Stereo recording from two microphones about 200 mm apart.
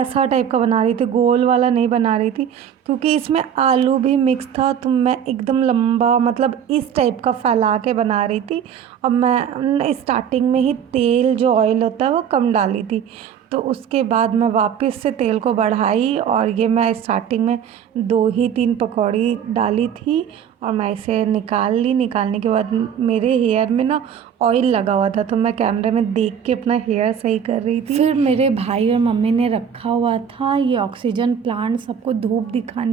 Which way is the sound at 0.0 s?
30° right (ahead or behind).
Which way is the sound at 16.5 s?
30° right (ahead or behind).